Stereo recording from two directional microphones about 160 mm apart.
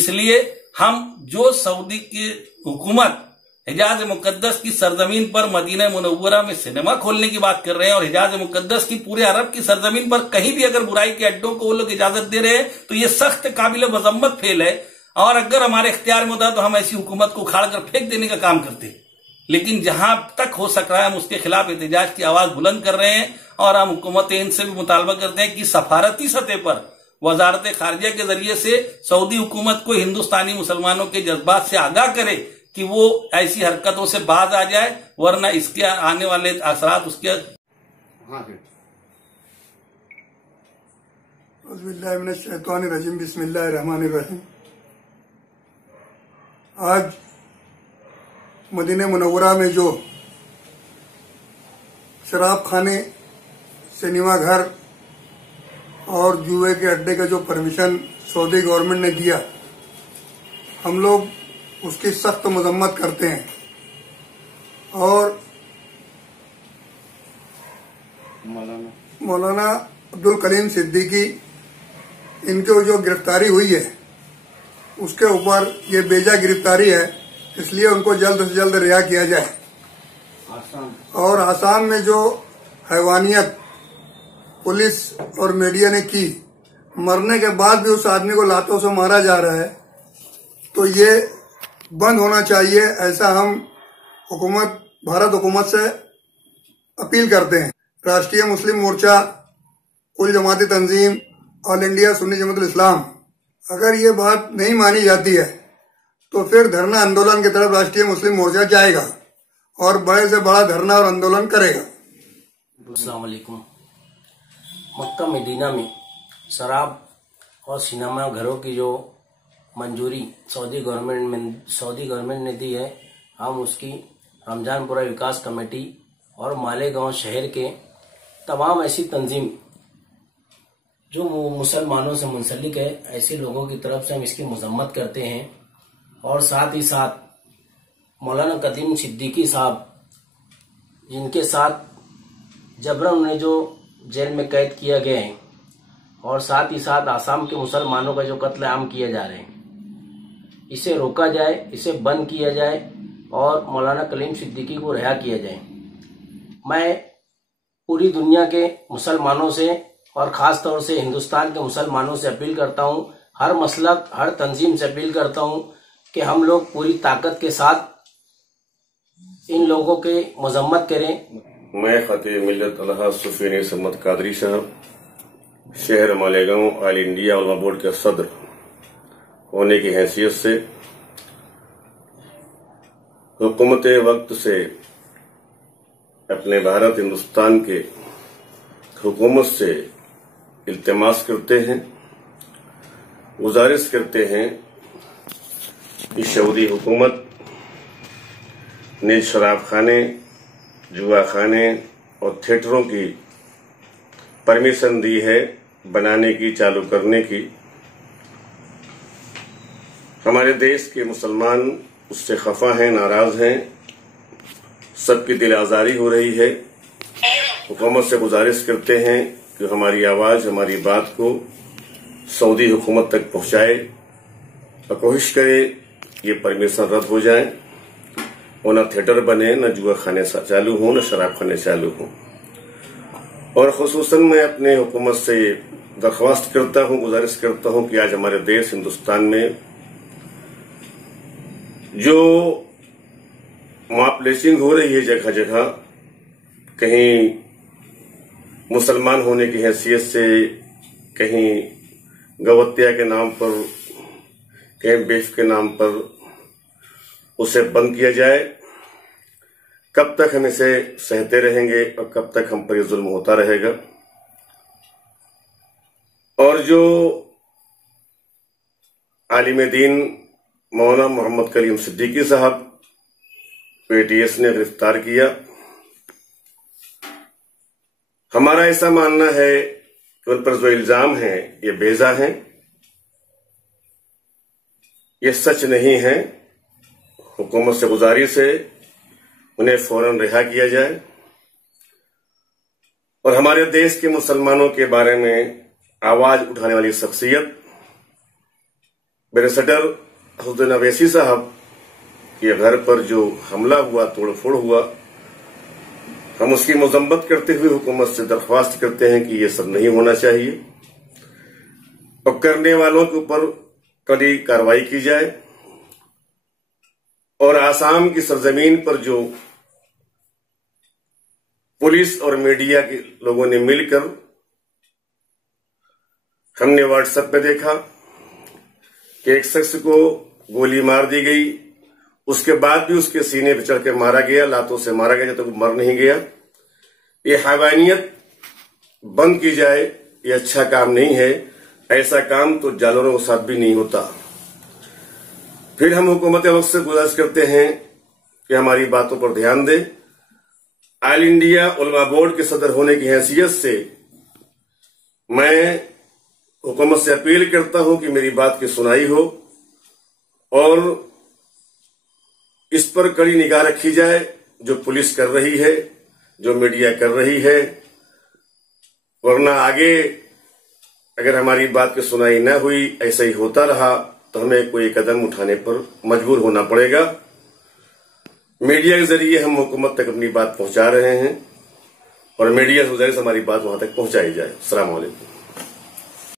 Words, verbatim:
इसलिए हम जो सऊदी की हुकूमत हिजाज मुकद्दस की सरजमीन पर मदीना मुनव्वरा में सिनेमा खोलने की बात कर रहे हैं और हिजाज मुकद्दस की पूरे अरब की सरजमीन पर कहीं भी अगर बुराई के अड्डों को वो लोग इजाजत दे रहे हैं तो ये सख्त काबिल मजम्मत फेल है और अगर हमारे इख्तियार में होता तो हम ऐसी हुकूमत को उखाड़ कर फेंक देने का काम करते। लेकिन जहां तक हो सक रहा है हम उसके खिलाफ एहतजाज की आवाज बुलंद कर रहे हैं और हम हुकूमत हिंद से भी मुतालबा करते हैं कि सफारती सतह पर वजारत खारजिया के जरिए से सऊदी हुकूमत को हिंदुस्तानी मुसलमानों के जज्बात से आगाह करे कि वो ऐसी हरकतों से बाज आ जाए, वरना इसके आने वाले असरात उसके औज़ुबिल्लाहि बिस्मिल्लाहिर्रहमानिर्रहीम। आज मदीना मुनव्वरा में जो शराब खाने, सिनेमा घर और जुए के अड्डे का जो परमिशन सऊदी गवर्नमेंट ने दिया, हम लोग उसकी सख्त मजम्मत करते हैं और मौलाना अब्दुल कलीम सिद्दीकी इनके जो गिरफ्तारी हुई है उसके ऊपर ये बेजा गिरफ्तारी है, इसलिए उनको जल्द से जल्द रिहा किया जाए। और आसाम में जो हैवानियत पुलिस और मीडिया ने की, मरने के बाद भी उस आदमी को लातों से मारा जा रहा है, तो ये बंद होना चाहिए। ऐसा हम हुकूमत भारत हुकूमत से अपील करते हैं। राष्ट्रीय मुस्लिम मोर्चा, कुल जमाती तंजीम, ऑल इंडिया सुन्नी जमात इस्लाम, अगर ये बात नहीं मानी जाती है तो फिर धरना आंदोलन की तरफ राष्ट्रीय मुस्लिम मोर्चा जाएगा और बड़े से बड़ा धरना और आंदोलन करेगा। अस्सलाम वालेकुम। मक्का मदीना में शराब और सिनेमा घरों की जो मंजूरी सऊदी गवर्नमेंट में सऊदी गवर्नमेंट ने दी है, हम उसकी रमजानपुरा विकास कमेटी और मालेगांव शहर के तमाम ऐसी तंजीम जो मुसलमानों से मुंसलिक है, ऐसे लोगों की तरफ से हम इसकी मजम्मत करते हैं। और साथ ही साथ मौलाना कलीम सिद्दीकी साहब, जिनके साथ जबरन उन्हें जो जेल में कैद किया गया है, और साथ ही साथ आसाम के मुसलमानों का जो कत्ल आम किया जा रहे हैं, इसे रोका जाए, इसे बंद किया जाए और मौलाना कलीम सिद्दीकी को रिहा किया जाए। मैं पूरी दुनिया के मुसलमानों से और ख़ास तौर से हिंदुस्तान के मुसलमानों से अपील करता हूं, हर मसलक हर तंजीम से अपील करता हूं कि हम लोग पूरी ताकत के साथ इन लोगों के मजम्मत करें। मैं खतीब मिल्लत अलहाज सुफीन समद कादरी साहब, शहर मालेगांव ऑल इंडिया उलमा बोर्ड के सदर होने की हैसियत से हुकूमत वक्त से अपने भारत हिंदुस्तान के हुकूमत से इल्तिमास करते हैं, गुजारिश करते हैं कि सऊदी हुकूमत ने शराब खाने, जुआ खाने और थिएटरों की परमिशन दी है बनाने की, चालू करने की। हमारे देश के मुसलमान उससे खफा हैं, नाराज हैं, सबकी दिल आजारी हो रही है। हुकूमत से गुजारिश करते हैं कि हमारी आवाज, हमारी बात को सऊदी हुकूमत तक पहुंचाए और कोशिश करे ये परमिशन रद्द हो जाए और न थिएटर बने, न जुआ खाने चालू हो, न शराब खाने चालू हो। और खुसूसन मैं अपने हुकूमत से दरख्वास्त करता हूं, गुजारिश करता हूं कि आज हमारे देश हिंदुस्तान में जो मॉब लिंचिंग हो रही है जगह जगह, कहीं मुसलमान होने की हैसियत से, कहीं गौहत्या के नाम पर, कहीं बेफ के नाम पर, उसे बंद किया जाए। कब तक हम इसे सहते रहेंगे और कब तक हम पर जुल्म होता रहेगा। और जो आलिम दीन मौलाना मोहम्मद कलीम सिद्दीकी साहब एटीएस ने गिरफ्तार किया, हमारा ऐसा मानना है कि उन पर जो इल्जाम है ये बेजा हैं, ये सच नहीं है। हुकूमत से गुजारिश है उन्हें फौरन रिहा किया जाए और हमारे देश के मुसलमानों के बारे में आवाज उठाने वाली शख्सियत बैरिस्टर हुसैन अवैसी साहब के घर पर जो हमला हुआ, तोड़फोड़ हुआ, हम उसकी मजम्मत करते हुए हुकूमत से दरख्वास्त करते हैं कि ये सब नहीं होना चाहिए और करने वालों के ऊपर कड़ी कार्रवाई की जाए। और आसाम की सरजमीन पर जो पुलिस और मीडिया के लोगों ने मिलकर, हमने व्हाट्सएप पे देखा कि एक शख्स को गोली मार दी गई, उसके बाद भी उसके सीने पे चढ़ के मारा गया, लातों से मारा गया, जब तक मर नहीं गया। ये हैवानियत बंद की जाए, ये अच्छा काम नहीं है। ऐसा काम तो जानवरों के साथ भी नहीं होता। फिर हम हुकूमत वक्त से गुजारिश करते हैं कि हमारी बातों पर ध्यान दे। ऑल इंडिया उलमा बोर्ड के सदर होने की हैसियत से मैं हुकूमत से अपील करता हूं कि मेरी बात की सुनाई हो और इस पर कड़ी निगाह रखी जाए। जो पुलिस कर रही है, जो मीडिया कर रही है, वरना आगे अगर हमारी बात की सुनाई न हुई, ऐसा ही होता रहा तो हमें कोई कदम उठाने पर मजबूर होना पड़ेगा। मीडिया के जरिए हम हुकूमत तक अपनी बात पहुंचा रहे हैं और मीडिया से गुजारिश हमारी बात वहां तक पहुंचाई जाए। अस्सलाम वालेकुम।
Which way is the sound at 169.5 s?
10° left (ahead or behind).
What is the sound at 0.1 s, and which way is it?
A man's voice, centre (ahead or behind).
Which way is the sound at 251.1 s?
35° right (ahead or behind).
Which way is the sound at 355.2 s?
5° right (ahead or behind).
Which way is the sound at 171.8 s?
15° right (ahead or behind).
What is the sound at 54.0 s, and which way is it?
Speech, 15° left (ahead or behind).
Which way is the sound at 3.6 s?
Centre (ahead or behind).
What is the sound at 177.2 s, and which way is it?
Speech, 10° right (ahead or behind).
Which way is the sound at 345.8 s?
5° right (ahead or behind).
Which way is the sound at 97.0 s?
15° left (ahead or behind).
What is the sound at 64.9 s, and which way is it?
Speech, 15° left (ahead or behind).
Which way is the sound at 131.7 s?
60° right (ahead or behind).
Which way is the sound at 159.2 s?
10° left (ahead or behind).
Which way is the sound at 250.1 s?
15° right (ahead or behind).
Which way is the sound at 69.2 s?
10° left (ahead or behind).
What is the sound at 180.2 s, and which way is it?
Speech, 15° right (ahead or behind).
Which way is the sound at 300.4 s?
10° right (ahead or behind).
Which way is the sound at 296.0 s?
10° right (ahead or behind).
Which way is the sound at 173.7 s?
Centre (ahead or behind).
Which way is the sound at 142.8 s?
10° left (ahead or behind).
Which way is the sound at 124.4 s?
5° left (ahead or behind).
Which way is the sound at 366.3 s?
Centre (ahead or behind).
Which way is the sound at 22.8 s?
Centre (ahead or behind).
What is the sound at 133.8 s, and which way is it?
Speech, 70° right (ahead or behind).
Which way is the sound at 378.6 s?
Centre (ahead or behind).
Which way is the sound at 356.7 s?
5° right (ahead or behind).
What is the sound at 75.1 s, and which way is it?
A man's voice, 15° left (ahead or behind).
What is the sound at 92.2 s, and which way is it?
A man's voice, 15° left (ahead or behind).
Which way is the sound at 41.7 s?
15° left (ahead or behind).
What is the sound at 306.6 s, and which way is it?
Speech, 10° right (ahead or behind).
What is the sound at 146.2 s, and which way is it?
Speech, 10° left (ahead or behind).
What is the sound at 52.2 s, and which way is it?
Speech, 15° left (ahead or behind).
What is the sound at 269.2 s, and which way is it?
Speech, 5° right (ahead or behind).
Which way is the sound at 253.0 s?
20° right (ahead or behind).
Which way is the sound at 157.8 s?
10° left (ahead or behind).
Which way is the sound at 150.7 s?
10° left (ahead or behind).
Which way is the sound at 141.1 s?
10° left (ahead or behind).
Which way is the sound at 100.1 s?
15° left (ahead or behind).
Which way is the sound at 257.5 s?
10° right (ahead or behind).